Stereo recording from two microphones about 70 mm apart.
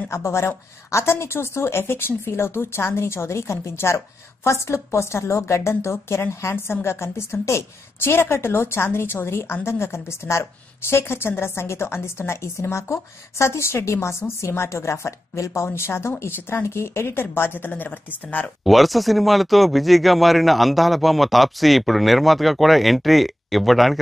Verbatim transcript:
అబ్బవరం. అతన్ని చూస్తూ affection feel అవుతూ చాందిని చౌదరి కనిపించారు. ఫస్ట్ లుక్ పోస్టర్లో గడ్డంతో కిరణ్ హ్యాండ్సమ్ గా కనిపిస్తుంటే చీరకట్టులో చాందిని చౌదరి అందంగా కనిపిస్తున్నారు. శేఖర్ చంద్ర సంగీతం అందిస్తున్న ఈ సినిమాకు సతీష్ రెడ్డి మాసం సినిమాటోగ్రాఫర్. విల్పావు నిషాదం ఈ చిత్రానికి ఎడిటర్ బాధ్యతలు నిర్వర్తిస్తున్నారు. వరుస సినిమాలతో బిజీగా మారిన అందాల భామ తాప్సీ ఇప్పుడు నిర్మాతగా కూడా ఎంట్రీ ఇవ్వడానికి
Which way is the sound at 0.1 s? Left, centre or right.
Left.